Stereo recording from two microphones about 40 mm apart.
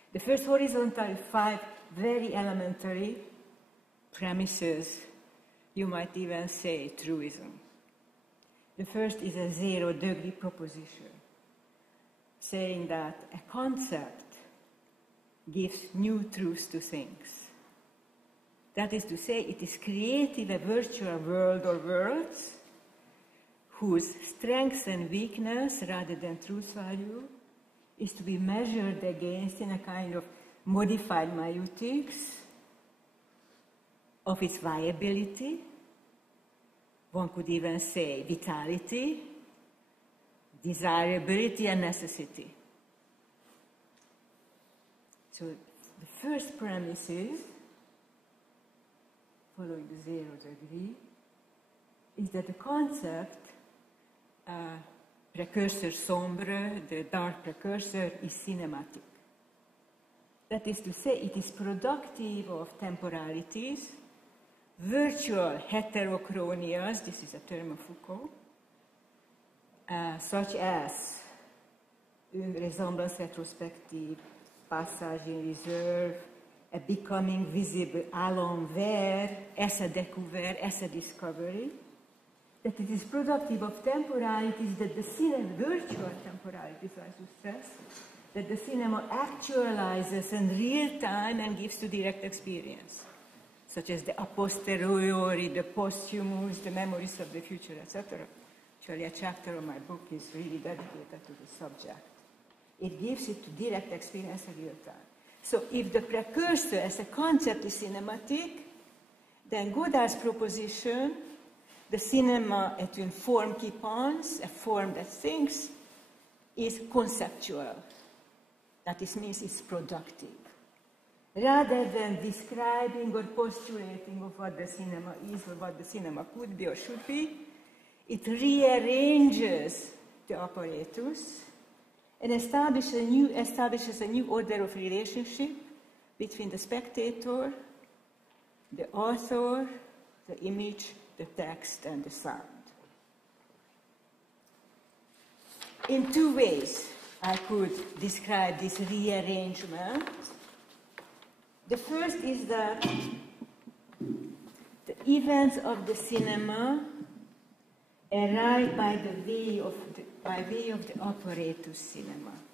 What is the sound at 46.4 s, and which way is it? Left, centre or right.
A woman's voice, left.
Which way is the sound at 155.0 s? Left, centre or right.
Left.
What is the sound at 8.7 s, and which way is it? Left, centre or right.
A woman's voice, left.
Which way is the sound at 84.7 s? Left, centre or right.
Left.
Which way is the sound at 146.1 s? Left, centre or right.
Left.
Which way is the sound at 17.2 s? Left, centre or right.
Left.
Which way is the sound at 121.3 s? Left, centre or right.
Left.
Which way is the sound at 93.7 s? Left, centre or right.
Left.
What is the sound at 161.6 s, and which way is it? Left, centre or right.
Speech, left.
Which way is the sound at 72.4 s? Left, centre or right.
Left.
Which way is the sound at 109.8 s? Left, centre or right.
Left.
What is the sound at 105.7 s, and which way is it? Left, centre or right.
Speech, left.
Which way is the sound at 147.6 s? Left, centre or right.
Left.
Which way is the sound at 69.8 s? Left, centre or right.
Left.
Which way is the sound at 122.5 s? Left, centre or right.
Left.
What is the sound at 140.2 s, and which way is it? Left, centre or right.
Speech, left.